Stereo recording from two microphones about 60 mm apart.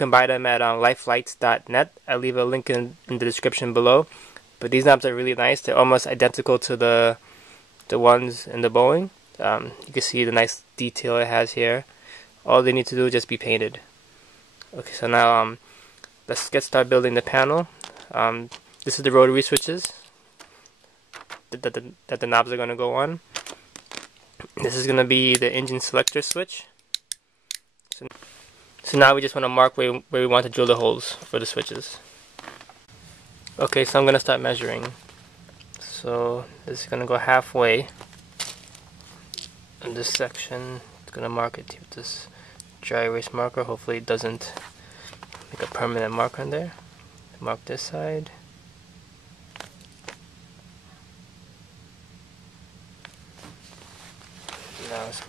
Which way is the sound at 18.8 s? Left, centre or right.
Left.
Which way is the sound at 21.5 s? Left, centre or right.
Left.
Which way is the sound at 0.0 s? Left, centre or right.
Left.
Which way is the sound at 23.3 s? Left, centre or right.
Centre.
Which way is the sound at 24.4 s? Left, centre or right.
Left.